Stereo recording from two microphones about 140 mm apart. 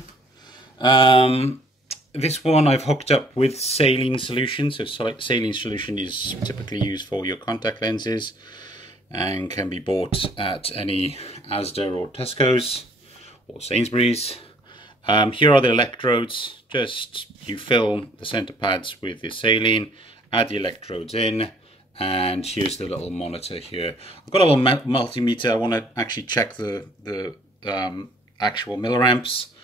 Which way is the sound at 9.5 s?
55° right (ahead or behind).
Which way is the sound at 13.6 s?
50° left (ahead or behind).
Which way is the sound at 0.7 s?
35° left (ahead or behind).